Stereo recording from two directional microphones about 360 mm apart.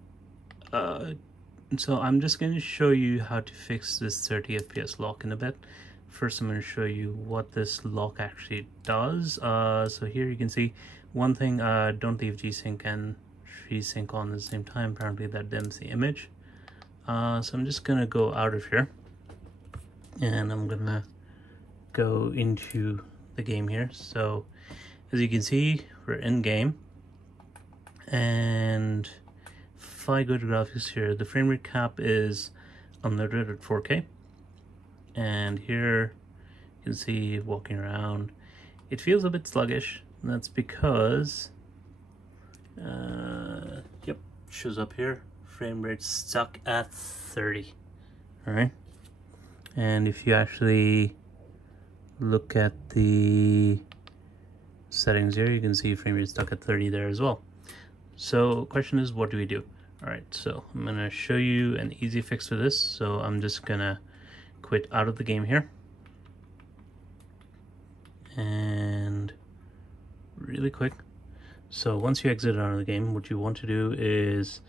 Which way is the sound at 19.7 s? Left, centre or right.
Centre.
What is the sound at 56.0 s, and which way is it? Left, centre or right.
Speech, centre.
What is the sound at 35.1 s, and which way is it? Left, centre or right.
Speech, centre.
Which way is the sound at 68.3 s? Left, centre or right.
Centre.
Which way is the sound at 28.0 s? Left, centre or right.
Centre.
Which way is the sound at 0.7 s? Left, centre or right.
Centre.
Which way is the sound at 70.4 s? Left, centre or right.
Centre.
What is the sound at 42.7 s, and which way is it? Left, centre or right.
Speech, centre.